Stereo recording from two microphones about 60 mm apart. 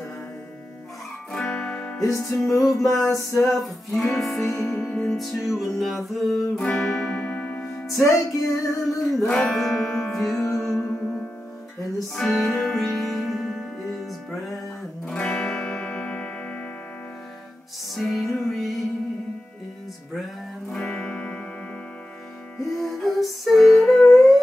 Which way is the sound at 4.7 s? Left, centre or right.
Left.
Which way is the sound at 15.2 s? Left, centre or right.
Centre.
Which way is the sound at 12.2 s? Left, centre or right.
Centre.